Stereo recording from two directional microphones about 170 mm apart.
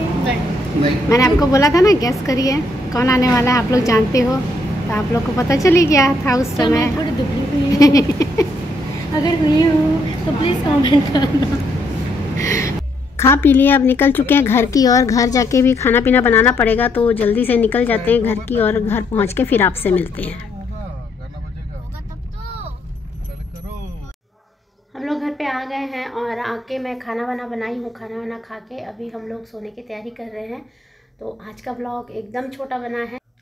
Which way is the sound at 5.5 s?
20° left (ahead or behind).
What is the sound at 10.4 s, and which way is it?
A woman's voice, 30° left (ahead or behind).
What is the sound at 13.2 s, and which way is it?
A woman's voice, 15° left (ahead or behind).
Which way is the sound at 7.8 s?
20° left (ahead or behind).